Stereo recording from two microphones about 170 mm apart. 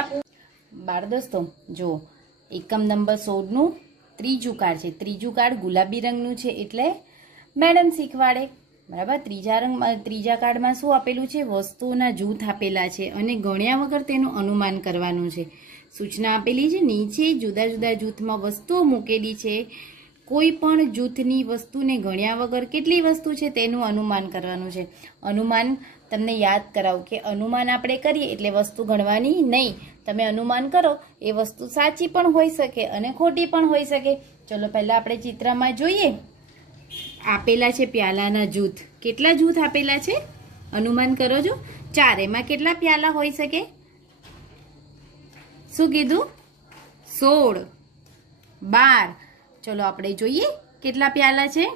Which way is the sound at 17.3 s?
55° right (ahead or behind).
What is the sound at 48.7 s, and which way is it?
A woman's voice, 60° right (ahead or behind).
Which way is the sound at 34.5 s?
50° right (ahead or behind).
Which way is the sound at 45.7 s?
50° right (ahead or behind).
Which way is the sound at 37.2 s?
55° right (ahead or behind).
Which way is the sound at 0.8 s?
55° right (ahead or behind).